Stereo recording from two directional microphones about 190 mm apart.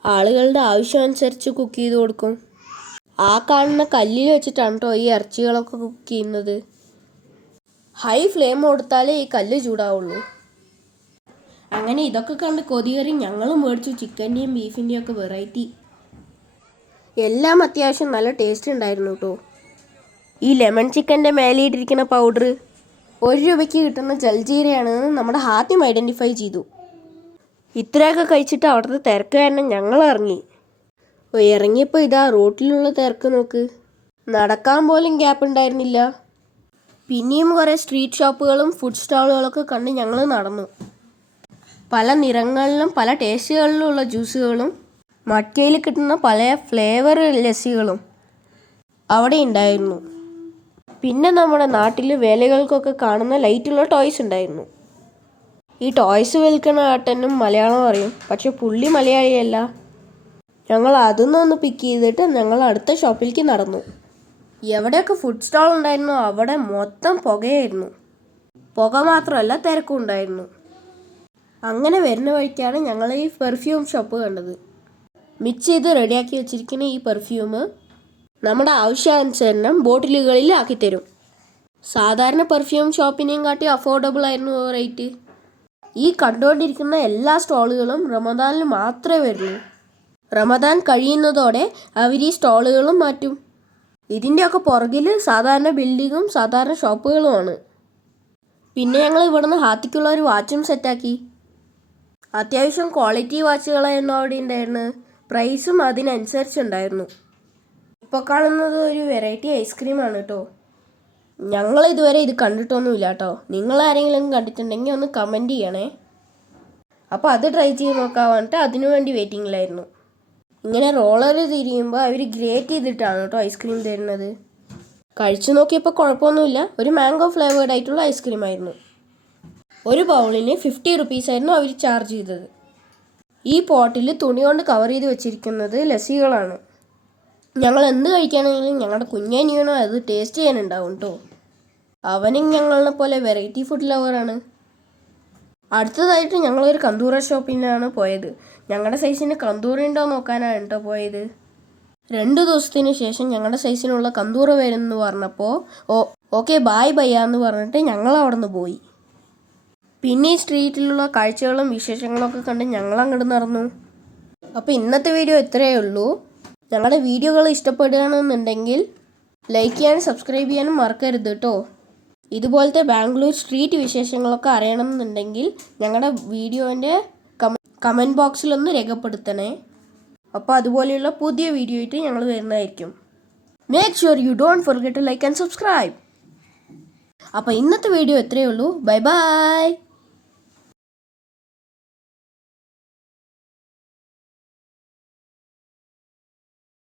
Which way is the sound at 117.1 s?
15° right (ahead or behind).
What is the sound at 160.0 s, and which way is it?
Speech, 30° right (ahead or behind).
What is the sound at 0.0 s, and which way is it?
A woman's voice, 30° right (ahead or behind).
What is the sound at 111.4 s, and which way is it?
A woman's voice, 20° right (ahead or behind).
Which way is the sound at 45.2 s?
15° left (ahead or behind).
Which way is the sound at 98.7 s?
25° right (ahead or behind).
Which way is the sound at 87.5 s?
20° right (ahead or behind).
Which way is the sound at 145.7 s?
20° right (ahead or behind).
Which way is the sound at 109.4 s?
10° right (ahead or behind).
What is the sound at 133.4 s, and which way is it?
Speech, 25° right (ahead or behind).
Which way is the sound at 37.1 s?
15° right (ahead or behind).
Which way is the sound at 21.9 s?
10° left (ahead or behind).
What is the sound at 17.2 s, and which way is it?
A woman's voice, 20° left (ahead or behind).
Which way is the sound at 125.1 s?
25° right (ahead or behind).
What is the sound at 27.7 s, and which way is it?
A woman's voice, centre (ahead or behind).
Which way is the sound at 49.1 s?
20° left (ahead or behind).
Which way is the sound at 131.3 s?
20° right (ahead or behind).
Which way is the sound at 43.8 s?
5° right (ahead or behind).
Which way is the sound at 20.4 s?
5° left (ahead or behind).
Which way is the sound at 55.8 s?
Centre (ahead or behind).